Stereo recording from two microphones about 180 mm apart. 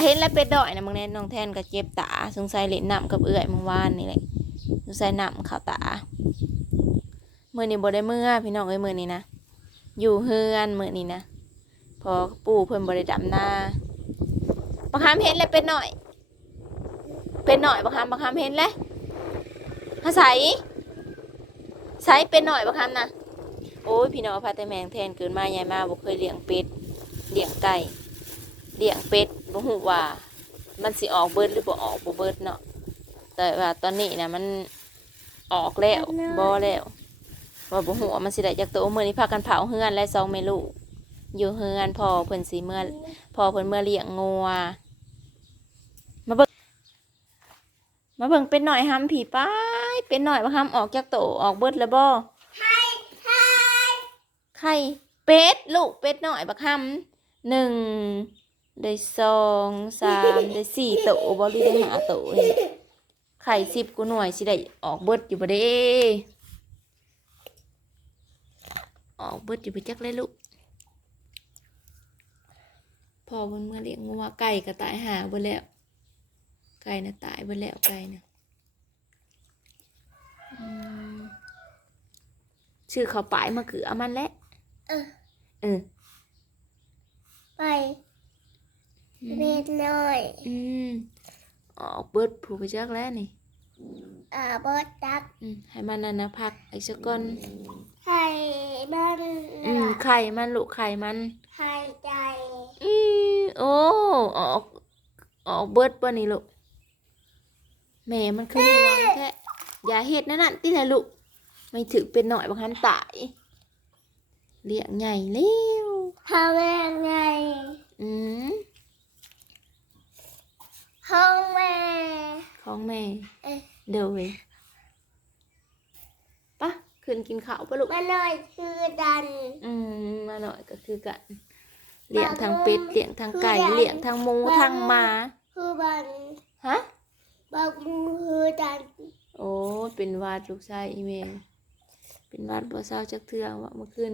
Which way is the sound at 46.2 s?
Centre (ahead or behind).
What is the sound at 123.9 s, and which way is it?
Speech, 10° left (ahead or behind).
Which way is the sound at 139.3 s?
Centre (ahead or behind).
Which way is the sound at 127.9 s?
30° right (ahead or behind).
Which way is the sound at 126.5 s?
Centre (ahead or behind).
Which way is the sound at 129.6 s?
Centre (ahead or behind).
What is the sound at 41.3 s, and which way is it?
A woman's voice, centre (ahead or behind).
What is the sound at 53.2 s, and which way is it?
Child singing, 55° right (ahead or behind).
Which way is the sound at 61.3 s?
25° right (ahead or behind).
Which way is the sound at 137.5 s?
35° right (ahead or behind).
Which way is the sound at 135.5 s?
30° right (ahead or behind).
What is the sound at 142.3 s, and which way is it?
Speech, 15° left (ahead or behind).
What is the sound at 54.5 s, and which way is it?
A woman's voice, 5° right (ahead or behind).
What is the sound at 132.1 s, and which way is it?
Speech, 15° left (ahead or behind).